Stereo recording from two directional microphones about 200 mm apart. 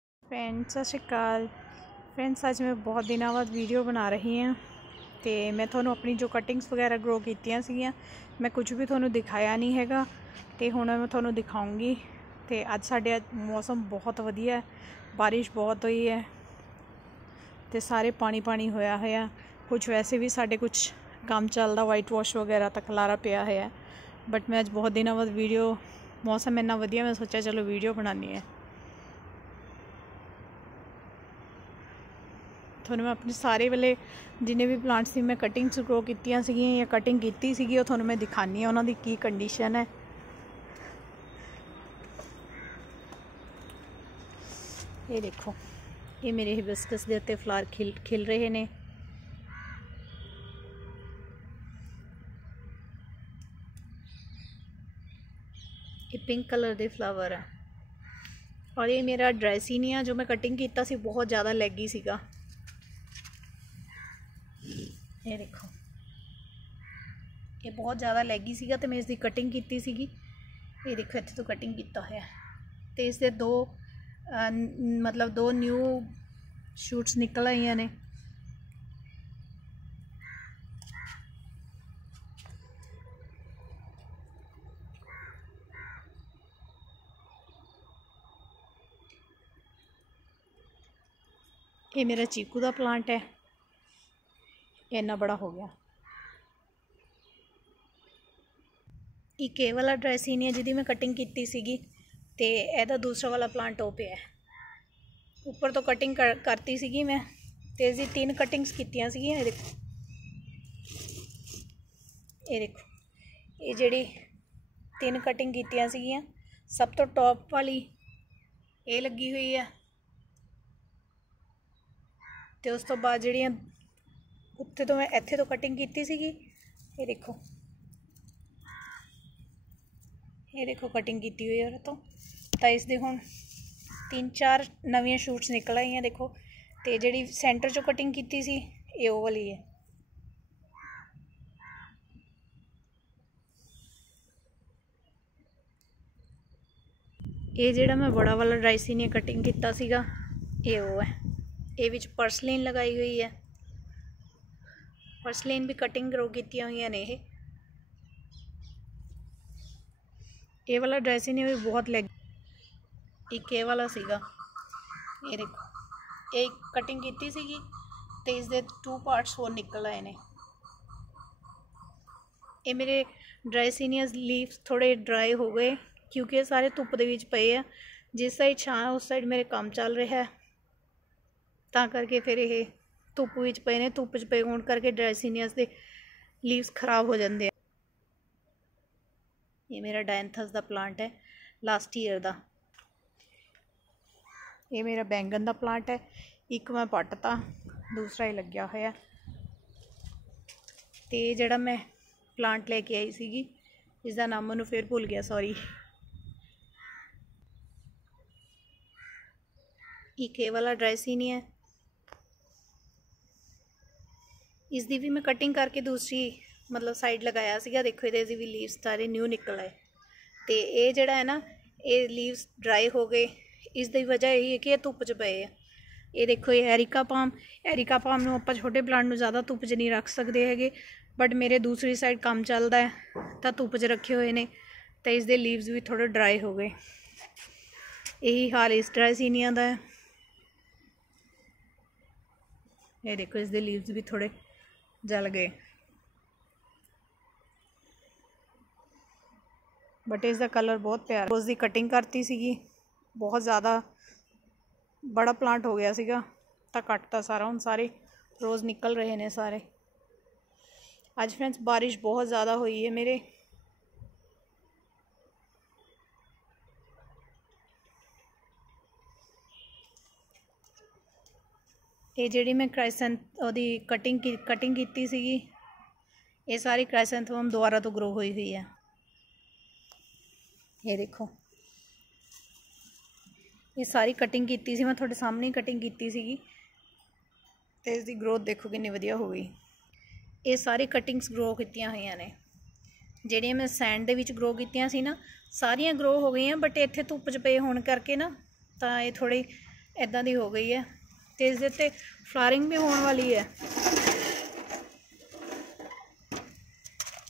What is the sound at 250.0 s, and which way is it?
A woman's voice, 5° right (ahead or behind).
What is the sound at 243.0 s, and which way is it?
A woman's voice, 10° left (ahead or behind).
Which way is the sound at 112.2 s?
Centre (ahead or behind).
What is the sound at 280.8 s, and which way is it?
Speech, 15° left (ahead or behind).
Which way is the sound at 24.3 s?
5° right (ahead or behind).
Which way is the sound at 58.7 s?
Centre (ahead or behind).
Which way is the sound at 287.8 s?
Centre (ahead or behind).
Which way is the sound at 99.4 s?
Centre (ahead or behind).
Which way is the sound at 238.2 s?
Centre (ahead or behind).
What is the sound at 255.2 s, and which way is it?
A woman's voice, 5° right (ahead or behind).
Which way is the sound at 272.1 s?
5° left (ahead or behind).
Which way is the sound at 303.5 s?
35° right (ahead or behind).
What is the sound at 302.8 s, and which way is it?
Speech, 25° right (ahead or behind).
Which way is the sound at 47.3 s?
10° left (ahead or behind).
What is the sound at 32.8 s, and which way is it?
Speech, centre (ahead or behind).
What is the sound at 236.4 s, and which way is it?
A woman's voice, 5° left (ahead or behind).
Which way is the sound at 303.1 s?
10° right (ahead or behind).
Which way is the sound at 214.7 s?
Centre (ahead or behind).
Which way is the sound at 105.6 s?
Centre (ahead or behind).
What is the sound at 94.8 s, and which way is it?
A woman's voice, centre (ahead or behind).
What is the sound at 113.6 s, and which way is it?
A woman's voice, 5° left (ahead or behind).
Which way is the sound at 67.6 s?
10° left (ahead or behind).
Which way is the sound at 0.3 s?
Centre (ahead or behind).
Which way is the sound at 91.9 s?
Centre (ahead or behind).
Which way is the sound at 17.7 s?
Centre (ahead or behind).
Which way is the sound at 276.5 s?
Centre (ahead or behind).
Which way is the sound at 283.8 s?
10° left (ahead or behind).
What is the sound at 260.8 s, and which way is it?
A woman's voice, 5° right (ahead or behind).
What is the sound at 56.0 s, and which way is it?
A woman's voice, 5° left (ahead or behind).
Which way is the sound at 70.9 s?
15° left (ahead or behind).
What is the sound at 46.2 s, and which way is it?
Speech, 10° left (ahead or behind).